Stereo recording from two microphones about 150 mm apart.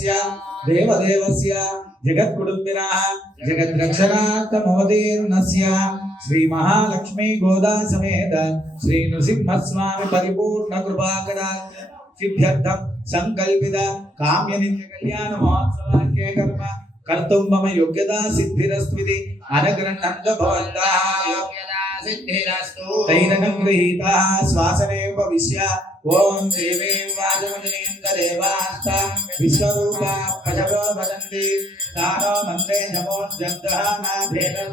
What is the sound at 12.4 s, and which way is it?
Speech, 35° right (ahead or behind).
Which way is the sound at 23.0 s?
35° right (ahead or behind).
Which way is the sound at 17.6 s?
40° right (ahead or behind).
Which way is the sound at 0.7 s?
35° right (ahead or behind).